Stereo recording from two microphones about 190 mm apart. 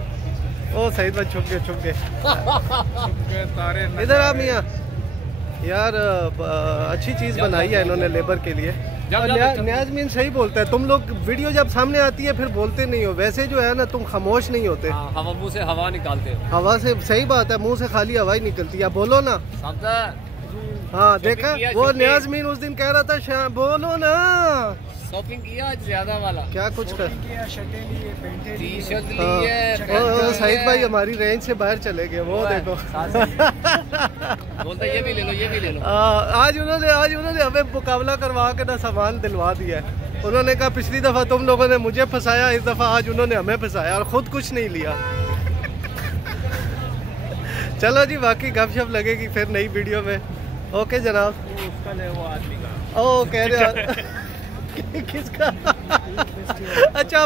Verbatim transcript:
ओ सईद भाई छुप गए छुप गए तारे। इधर आ मियाँ यार, अच्छी चीज़ बनाई है इन्होंने लेबर के लिए। न्याज मीन सही बोलता है, तुम लोग वीडियो जब सामने आती है फिर बोलते नहीं हो, वैसे जो है ना तुम खामोश नहीं होते। हाँ, हवा मुँह से हवा निकालते हो। हवा से सही बात है, मुँह से खाली हवा ही निकलती है। बोलो ना। हाँ देखा, वो न्याज मीन उस दिन कह रहा था शाम बोलो ना। शॉपिंग किया ज्यादा वाला क्या कुछ कर टी शर्ट ली है। सईद भाई हमारी रेंज से बाहर चले गए, वो देखो बोलता ये भी ले लो ये भी ले लो। आज उन्होंने आज उन्होंने हमें मुकाबला करवा के ना सामान दिलवा दिया है। उन्होंने कहा पिछली दफा तुम लोगों ने मुझे फंसाया, इस दफा आज उन्होंने हमें फंसाया और खुद कुछ नहीं लिया। चलो जी, बाकी गपशप लगेगी फिर नई वीडियो में। ओके जनाब। उसका ले वो आदमी का ओ कह रहे किसका अच्छा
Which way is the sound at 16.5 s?
20° right (ahead or behind).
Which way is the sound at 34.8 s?
40° left (ahead or behind).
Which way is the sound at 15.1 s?
25° left (ahead or behind).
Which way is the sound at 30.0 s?
15° right (ahead or behind).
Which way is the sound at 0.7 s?
10° right (ahead or behind).